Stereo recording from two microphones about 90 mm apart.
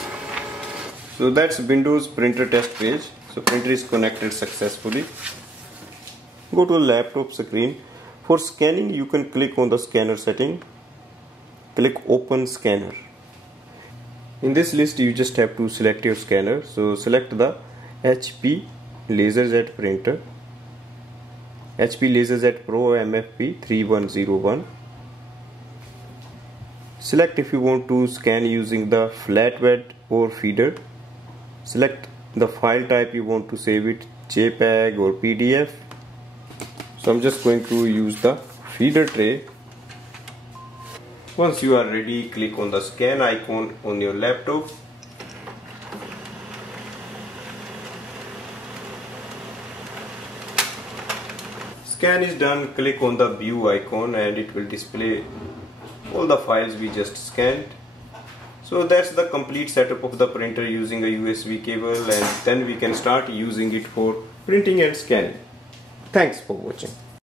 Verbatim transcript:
So that's Windows printer test page. So printer is connected successfully. Go to laptop screen. For scanning, you can click on the scanner setting. Click open scanner. In this list you just have to select your scanner. So select the H P LaserJet printer, H P LaserJet Pro M F P three one zero one. Select if you want to scan using the flatbed or feeder. Select the file type you want to save it, JPEG or P D F. So I'm just going to use the feeder tray. Once you are ready, click on the scan icon on your laptop. Scan is done, click on the view icon and it will display all the files we just scanned. So that's the complete setup of the printer using a U S B cable, and then we can start using it for printing and scanning. Thanks for watching.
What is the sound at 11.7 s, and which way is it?
Speech, 40° right (ahead or behind).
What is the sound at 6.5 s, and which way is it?
Speech, 45° right (ahead or behind).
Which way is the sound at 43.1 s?
35° left (ahead or behind).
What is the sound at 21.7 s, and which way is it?
Speech, 45° right (ahead or behind).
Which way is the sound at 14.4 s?
35° right (ahead or behind).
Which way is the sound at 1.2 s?
40° right (ahead or behind).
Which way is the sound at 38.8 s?
35° right (ahead or behind).